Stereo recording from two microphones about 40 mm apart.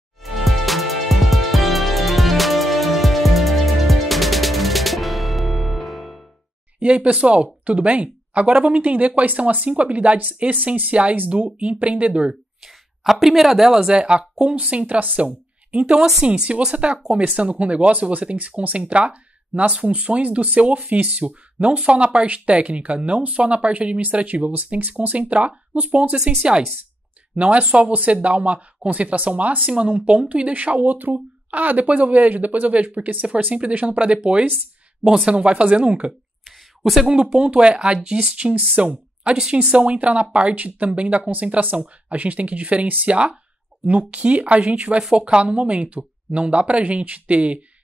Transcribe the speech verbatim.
E aí, pessoal, tudo bem? Agora vamos entender quais são as cinco habilidades essenciais do empreendedor. A primeira delas é a concentração. Então, assim, se você está começando com um negócio, você tem que se concentrar nas funções do seu ofício, não só na parte técnica, não só na parte administrativa, você tem que se concentrar nos pontos essenciais. Não é só você dar uma concentração máxima num ponto e deixar o outro, ah, depois eu vejo, depois eu vejo, porque se você for sempre deixando para depois, bom, você não vai fazer nunca. O segundo ponto é a distinção. A distinção entra na parte também da concentração. A gente tem que diferenciar no que a gente vai focar no momento. Não dá pra gente ter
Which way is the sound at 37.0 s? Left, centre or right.
Right.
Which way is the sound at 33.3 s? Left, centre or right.
Right.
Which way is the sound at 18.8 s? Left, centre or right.
Right.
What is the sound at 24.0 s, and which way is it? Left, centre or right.
Speech, right.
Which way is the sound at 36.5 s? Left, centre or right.
Centre.